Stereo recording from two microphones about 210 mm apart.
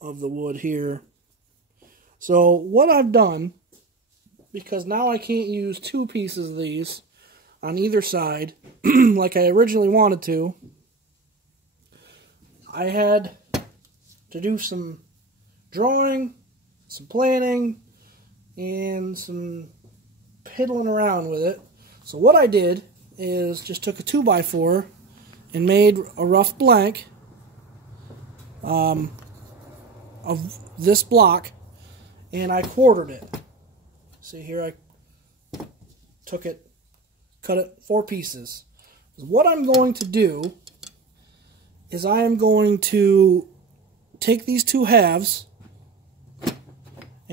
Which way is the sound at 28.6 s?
45° right (ahead or behind).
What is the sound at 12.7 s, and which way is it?
Speech, 50° right (ahead or behind).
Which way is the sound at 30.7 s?
45° right (ahead or behind).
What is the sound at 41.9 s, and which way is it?
Speech, 50° right (ahead or behind).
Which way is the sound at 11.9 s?
55° right (ahead or behind).